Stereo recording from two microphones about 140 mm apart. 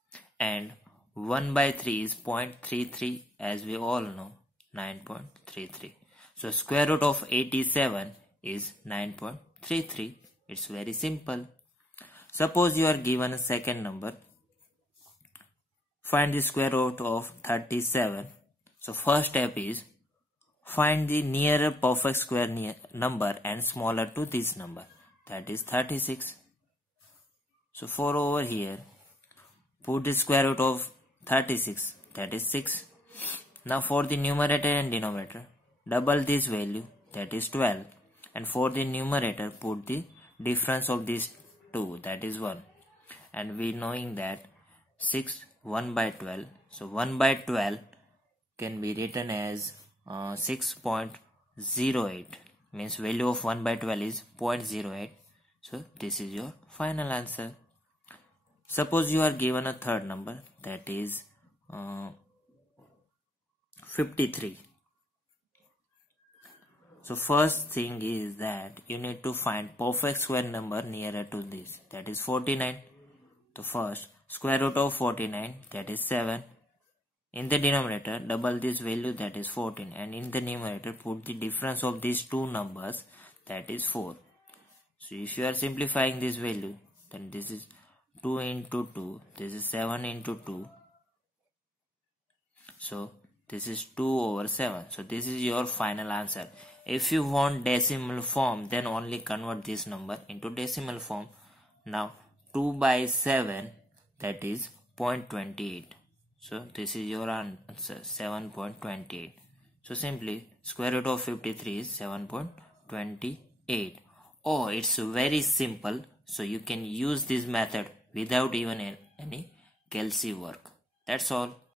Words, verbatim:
and one by three is zero point three three, as we all know, nine point three three. So square root of eighty-seven is nine point three three. It's very simple. Suppose you are given a second number. Find the square root of thirty-seven. So first step is find the nearer perfect square near number and smaller to this number, that is thirty-six. So for over here, put the square root of thirty-six, that is six. Now for the numerator and denominator, double this value, that is twelve, and for the numerator put the difference of these two, that is one, and we knowing that six, one by twelve, so one by twelve can be written as uh, six point zero eight, means value of one by twelve is zero point zero eight. So this is your final answer. Suppose you are given a third number, that is uh, fifty-three. So first thing is that you need to find perfect square number nearer to this, that is forty-nine. So first square root of forty-nine, that is seven. In the denominator double this value, that is fourteen, and in the numerator put the difference of these two numbers, that is four. So if you are simplifying this value, then this is two into two, this is seven into two, so this is two over seven. So this is your final answer. If you want decimal form, then only convert this number into decimal form. Now two by seven, that is zero point two eight. So this is your answer, seven point two eight. So simply square root of fifty-three is seven point two eight. Oh, it's very simple. So you can use this method without even any calci work. That's all.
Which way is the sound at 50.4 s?
Centre (ahead or behind).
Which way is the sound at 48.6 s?
20° right (ahead or behind).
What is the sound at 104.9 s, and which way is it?
Speech, centre (ahead or behind).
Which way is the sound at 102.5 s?
5° right (ahead or behind).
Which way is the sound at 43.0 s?
10° left (ahead or behind).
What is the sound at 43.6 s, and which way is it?
Speech, 10° left (ahead or behind).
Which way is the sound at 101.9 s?
Centre (ahead or behind).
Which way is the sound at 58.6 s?
15° left (ahead or behind).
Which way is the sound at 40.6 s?
15° left (ahead or behind).